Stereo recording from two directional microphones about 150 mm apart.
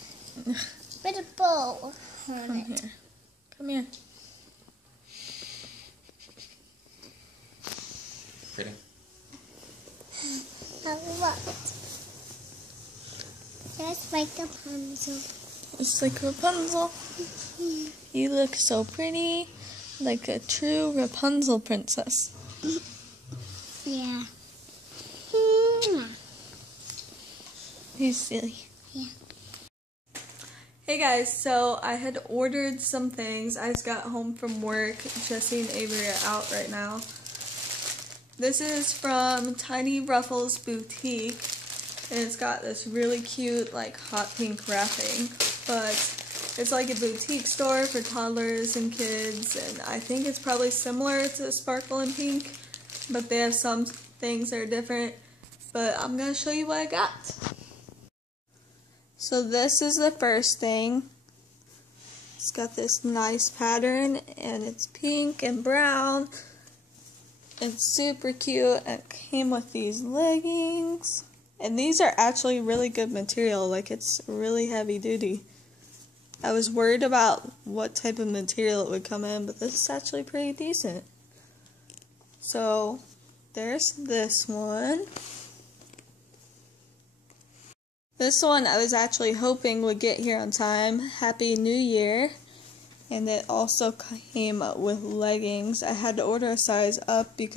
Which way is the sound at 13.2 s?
35° right (ahead or behind).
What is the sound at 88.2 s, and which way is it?
Speech, 25° left (ahead or behind).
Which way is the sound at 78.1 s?
Centre (ahead or behind).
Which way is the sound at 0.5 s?
25° right (ahead or behind).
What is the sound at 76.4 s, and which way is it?
Speech, 5° left (ahead or behind).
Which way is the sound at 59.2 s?
25° left (ahead or behind).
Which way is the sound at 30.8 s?
10° right (ahead or behind).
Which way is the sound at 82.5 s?
10° left (ahead or behind).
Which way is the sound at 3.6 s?
10° right (ahead or behind).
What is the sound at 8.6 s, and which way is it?
Speech, 70° right (ahead or behind).